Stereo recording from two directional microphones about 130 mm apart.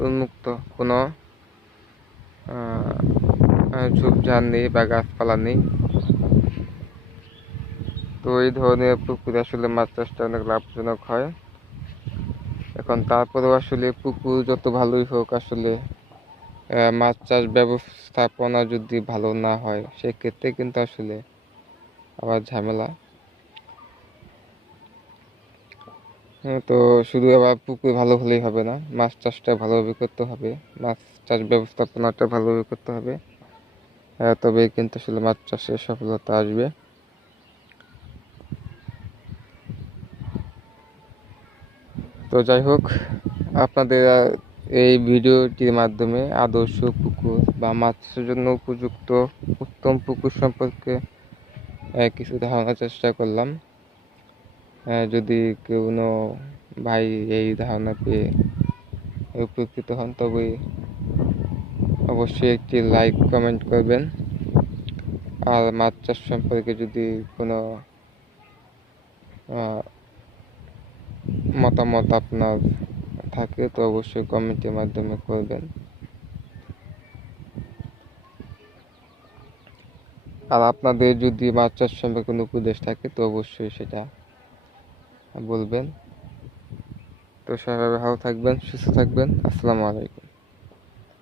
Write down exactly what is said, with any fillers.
উন্মুক্ত কোনো ঝোপঝাড় নেই বা গাছপালা নেই। তো এই ধরনের পুকুরে আসলে মাছ চাষটা অনেক লাভজনক হয়। এখন তারপরেও আসলে পুকুর যত ভালোই হোক, আসলে মাছ চাষ ব্যবস্থাপনা যদি ভালো না হয় সেক্ষেত্রে কিন্তু আসলে আবার ঝামেলা। তো শুধু আবার পুকুর ভালো হলেই হবে না, মাছ চাষটা ভালোভাবে করতে হবে, মাছ চাষ ব্যবস্থাপনাটা ভালোভাবে করতে হবে, তবেই কিন্তু আসলে মাছ চাষে সফলতা আসবে। তো যাই হোক, আপনাদের এই ভিডিওটির মাধ্যমে আদর্শ পুকুর বা মাছের জন্য উপযুক্ত উত্তম পুকুর সম্পর্কে কিছু ধারণার চেষ্টা করলাম। যদি কোনো ভাই এই ধারণা পেয়ে উপকৃত হন তবে অবশ্যই একটি লাইক কমেন্ট করবেন। আর মাছ চাষ সম্পর্কে যদি কোনো মতামত আপনার থাকে তো অবশ্যই কমেন্টের মাধ্যমে করবেন। আর আপনাদের যদি মাছ চাষ সম্পর্কে কোনো উপদেশ থাকে তো অবশ্যই সেটা বলবেন। তো সবাই ভালো থাকবেন, সুস্থ থাকবেন। আসসালামু আলাইকুম।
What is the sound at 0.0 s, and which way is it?
Speech, 20° right (ahead or behind).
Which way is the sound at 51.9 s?
60° right (ahead or behind).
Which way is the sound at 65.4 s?
50° right (ahead or behind).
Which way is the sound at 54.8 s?
60° right (ahead or behind).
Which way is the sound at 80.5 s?
25° right (ahead or behind).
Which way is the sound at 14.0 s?
30° right (ahead or behind).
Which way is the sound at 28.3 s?
90° right.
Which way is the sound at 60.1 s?
65° right (ahead or behind).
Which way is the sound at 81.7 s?
45° right (ahead or behind).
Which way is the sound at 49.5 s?
30° right (ahead or behind).